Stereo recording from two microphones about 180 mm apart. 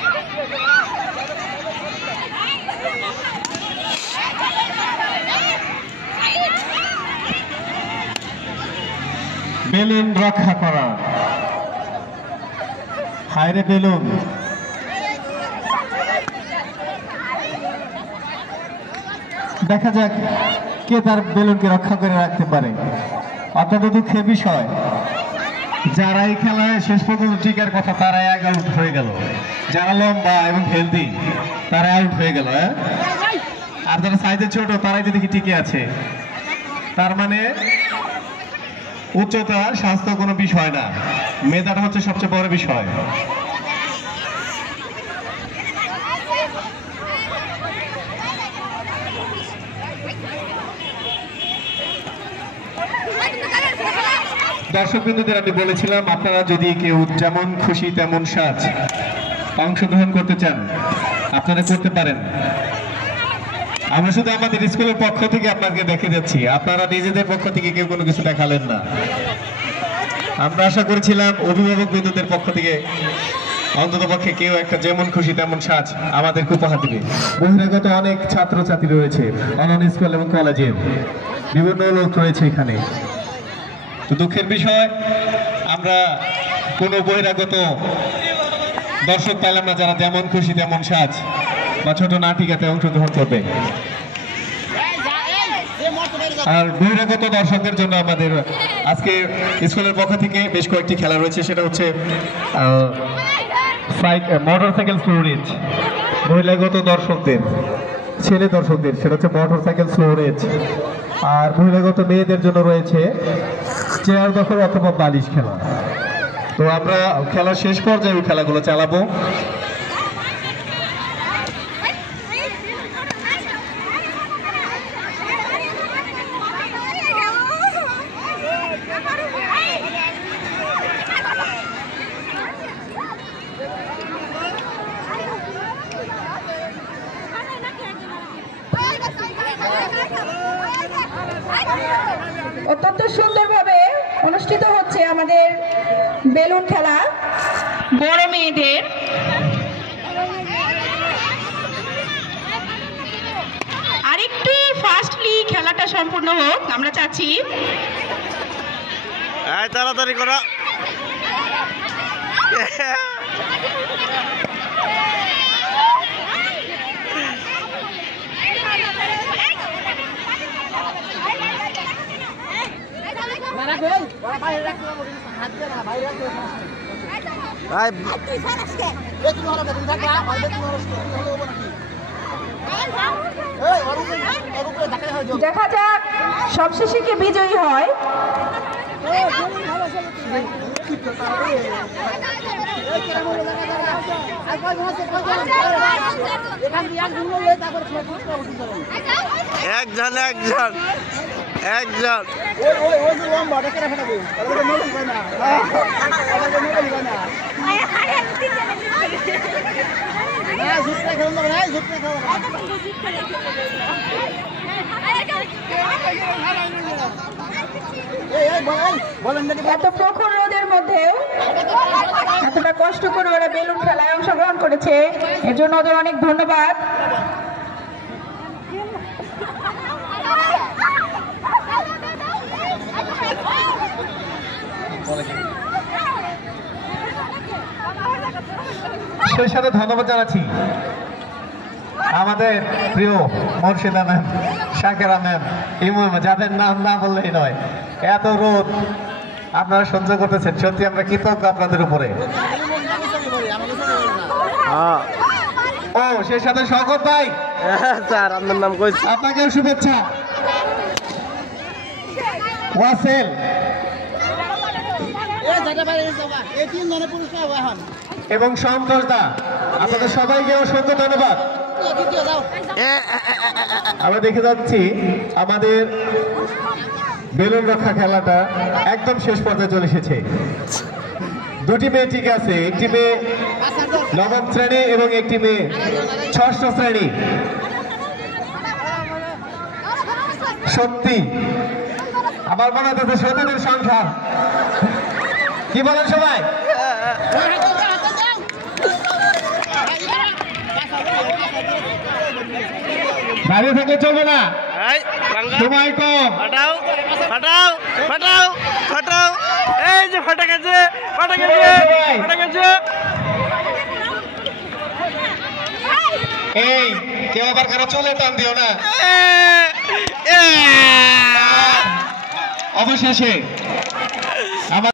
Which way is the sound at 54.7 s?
60° right (ahead or behind).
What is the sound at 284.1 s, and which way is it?
A man's voice, 85° right.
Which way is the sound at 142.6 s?
55° right (ahead or behind).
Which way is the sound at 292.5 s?
75° right (ahead or behind).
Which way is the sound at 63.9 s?
80° right.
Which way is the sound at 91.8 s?
85° right.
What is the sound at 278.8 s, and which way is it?
A man's voice, 75° right (ahead or behind).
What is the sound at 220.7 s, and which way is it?
Speech, 55° right (ahead or behind).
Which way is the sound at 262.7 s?
65° right (ahead or behind).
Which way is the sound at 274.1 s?
75° right (ahead or behind).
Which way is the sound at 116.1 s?
10° right (ahead or behind).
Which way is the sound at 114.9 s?
10° right (ahead or behind).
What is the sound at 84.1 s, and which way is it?
A man's voice, 75° right (ahead or behind).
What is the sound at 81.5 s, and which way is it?
A man's voice, 75° right (ahead or behind).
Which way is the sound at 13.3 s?
40° right (ahead or behind).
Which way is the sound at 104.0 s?
15° right (ahead or behind).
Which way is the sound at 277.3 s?
75° right (ahead or behind).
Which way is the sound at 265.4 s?
35° right (ahead or behind).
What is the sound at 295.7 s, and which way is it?
A man's voice, 80° right.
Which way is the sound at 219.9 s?
35° right (ahead or behind).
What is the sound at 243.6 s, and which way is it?
A man's voice, 55° right (ahead or behind).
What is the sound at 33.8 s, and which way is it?
A man's voice, 75° right (ahead or behind).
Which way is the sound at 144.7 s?
55° right (ahead or behind).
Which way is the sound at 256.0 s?
75° right (ahead or behind).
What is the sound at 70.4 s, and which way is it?
A man's voice, 60° right (ahead or behind).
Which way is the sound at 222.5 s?
75° right (ahead or behind).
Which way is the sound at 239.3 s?
75° right (ahead or behind).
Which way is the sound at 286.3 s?
75° right (ahead or behind).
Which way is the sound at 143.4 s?
55° right (ahead or behind).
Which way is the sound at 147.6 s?
25° right (ahead or behind).